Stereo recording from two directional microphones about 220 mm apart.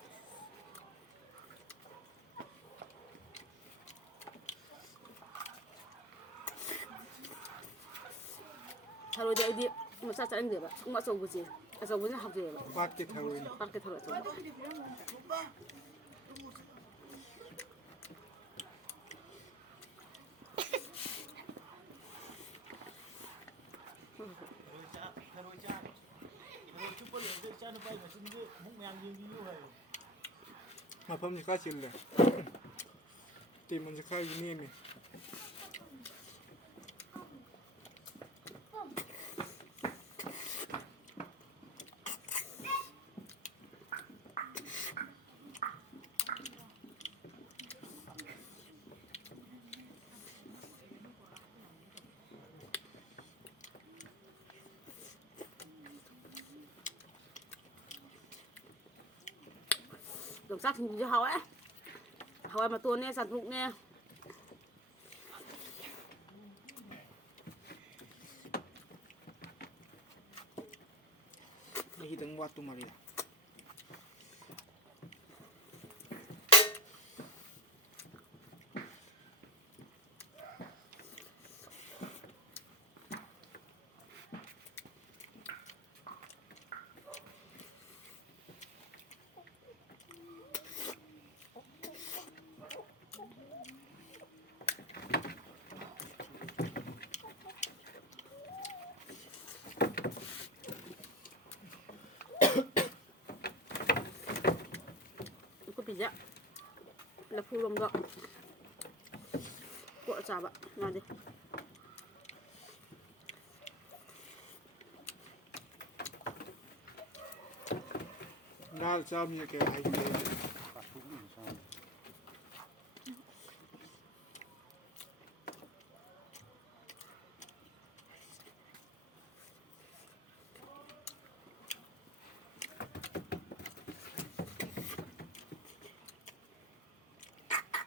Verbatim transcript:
타로지 어디 뭐 짜짜는 데봐. 엄마 써보지. 써보지 하지. 밖에 타로 있는. 밖에 타로 있어. 아, 밤새 가실래? 때문에 가기 네미. Được sắc thì cho hậu ấy, hậu mà tuôn nè, sản phụ nè. Lagi tengok waktu mari. Dạ, là phu đồng gọn, cuộn chả bạn, làm đi. Nào sao như cái hành đấy.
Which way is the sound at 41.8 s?
35° left (ahead or behind).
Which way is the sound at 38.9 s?
30° left (ahead or behind).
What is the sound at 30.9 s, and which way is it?
Speech, 35° left (ahead or behind).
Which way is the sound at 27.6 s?
20° right (ahead or behind).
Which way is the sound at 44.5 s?
35° left (ahead or behind).